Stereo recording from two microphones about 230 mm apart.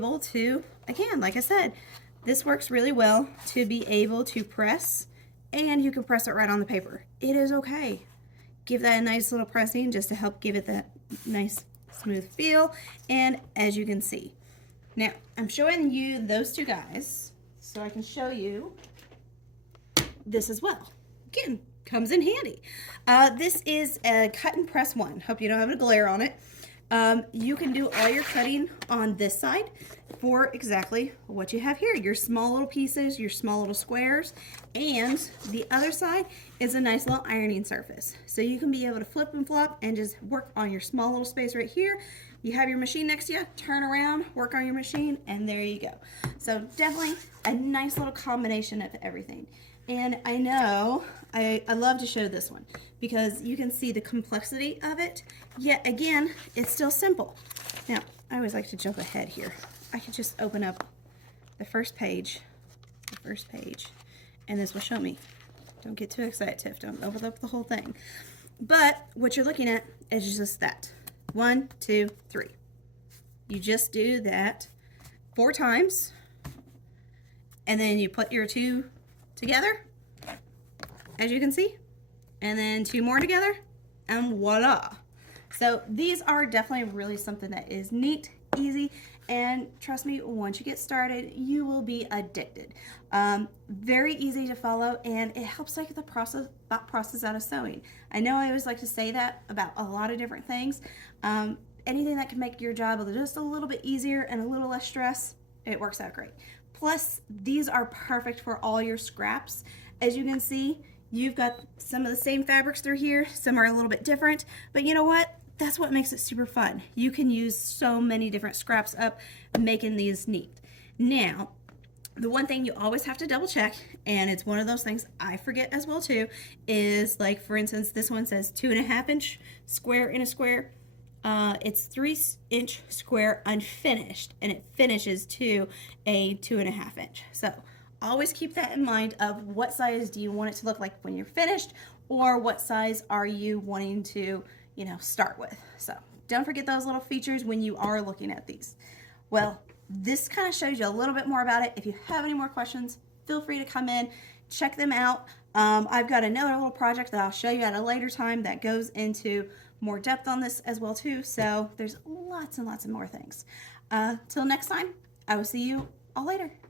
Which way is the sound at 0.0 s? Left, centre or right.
Left.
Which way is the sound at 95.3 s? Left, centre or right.
Centre.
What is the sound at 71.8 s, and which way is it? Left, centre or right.
Speech, left.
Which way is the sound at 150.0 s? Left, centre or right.
Centre.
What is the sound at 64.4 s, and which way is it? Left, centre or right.
A woman's voice, left.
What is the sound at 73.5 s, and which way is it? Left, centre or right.
Speech, left.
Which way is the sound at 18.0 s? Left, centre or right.
Centre.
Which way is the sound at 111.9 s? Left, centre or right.
Left.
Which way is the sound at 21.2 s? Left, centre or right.
Left.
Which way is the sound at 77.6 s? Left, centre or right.
Left.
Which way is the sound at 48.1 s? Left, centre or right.
Centre.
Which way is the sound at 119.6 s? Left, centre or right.
Left.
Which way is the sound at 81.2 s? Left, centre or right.
Left.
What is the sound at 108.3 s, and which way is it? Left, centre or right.
A woman's voice, centre.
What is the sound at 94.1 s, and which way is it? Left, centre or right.
A woman's voice, centre.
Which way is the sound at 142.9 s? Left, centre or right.
Centre.